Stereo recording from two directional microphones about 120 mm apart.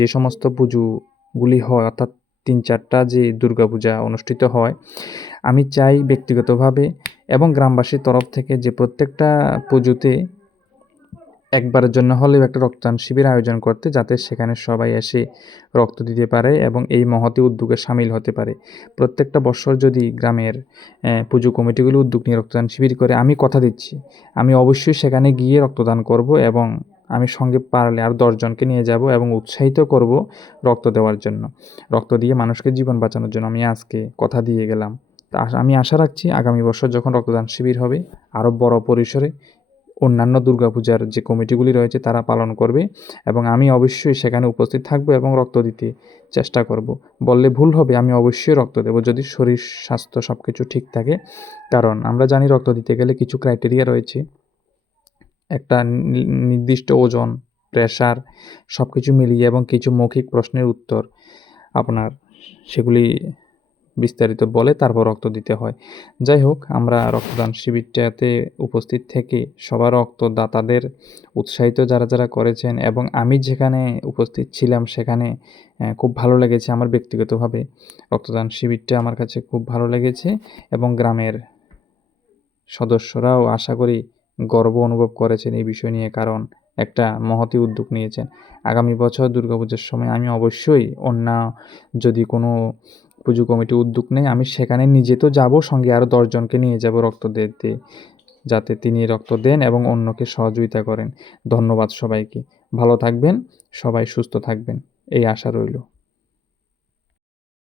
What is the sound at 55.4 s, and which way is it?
Speech, 40° left (ahead or behind).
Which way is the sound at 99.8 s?
30° left (ahead or behind).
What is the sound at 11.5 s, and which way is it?
Speech, 35° left (ahead or behind).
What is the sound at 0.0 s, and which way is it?
Speech, 35° left (ahead or behind).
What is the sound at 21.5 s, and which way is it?
Speech, 30° left (ahead or behind).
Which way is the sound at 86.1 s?
40° left (ahead or behind).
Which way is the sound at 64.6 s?
35° left (ahead or behind).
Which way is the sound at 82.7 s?
40° left (ahead or behind).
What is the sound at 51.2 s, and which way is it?
Speech, 20° left (ahead or behind).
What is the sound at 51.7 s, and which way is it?
Speech, 35° left (ahead or behind).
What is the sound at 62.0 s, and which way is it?
Speech, 65° left (ahead or behind).